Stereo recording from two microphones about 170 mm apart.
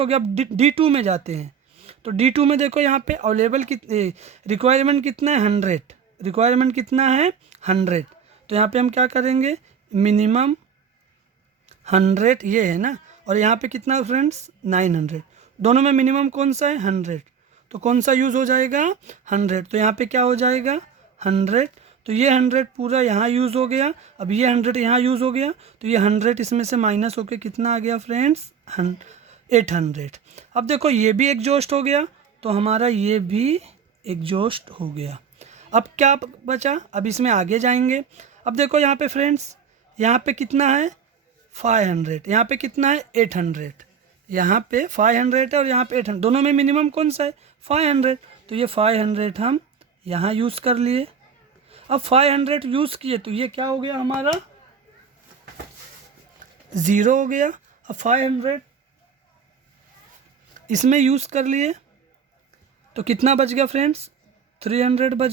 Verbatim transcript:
हो गया। अब डी टू में जाते हैं तो डी टू में देखो यहाँ पे अवेलेबल कित रिक्वायरमेंट कितना है हंड्रेड, रिक्वायरमेंट कितना है हंड्रेड। तो यहाँ पे हम क्या करेंगे मिनिमम हंड्रेड ये है ना, और यहाँ पे कितना फ्रेंड्स नाइन हंड्रेड, दोनों में मिनिमम कौन सा है हंड्रेड, तो कौन सा यूज़ हो जाएगा हंड्रेड। तो यहाँ पे क्या हो जाएगा हंड्रेड, तो ये हंड्रेड पूरा यहाँ यूज़ हो गया, अब ये हंड्रेड यहाँ यूज़ हो गया, तो ये हंड्रेड इसमें से माइनस होके कितना आ गया फ्रेंड्स हन एट हंड्रेड। अब देखो ये भी एग्जॉस्ट हो गया, तो हमारा ये भी एग्जॉस्ट हो गया। अब क्या बचा, अब इसमें आगे जाएंगे। अब देखो यहाँ पे फ्रेंड्स यहाँ पे कितना है फाइव हंड्रेड, यहाँ पे कितना है एट हंड्रेड, यहाँ पे फाइव हंड्रेड है और यहाँ पे एट हंड्रेड, दोनों में मिनिमम कौन सा है फाइव हंड्रेड। तो ये फाइव हंड्रेड हम यहाँ यूज़ कर लिए। अब फाइव हंड्रेड यूज़ किए तो ये क्या हो गया हमारा ज़ीरो हो गया। अब फाइव हंड्रेड इसमें यूज़ कर लिए तो कितना बच गया फ्रेंड्स थ्री हंड्रेड बच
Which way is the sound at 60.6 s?
45° right (ahead or behind).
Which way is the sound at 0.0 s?
40° right (ahead or behind).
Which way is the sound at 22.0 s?
40° right (ahead or behind).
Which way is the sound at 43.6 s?
50° right (ahead or behind).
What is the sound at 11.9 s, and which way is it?
Speech, 40° right (ahead or behind).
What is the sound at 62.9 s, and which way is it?
Speech, 40° right (ahead or behind).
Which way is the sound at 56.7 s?
45° right (ahead or behind).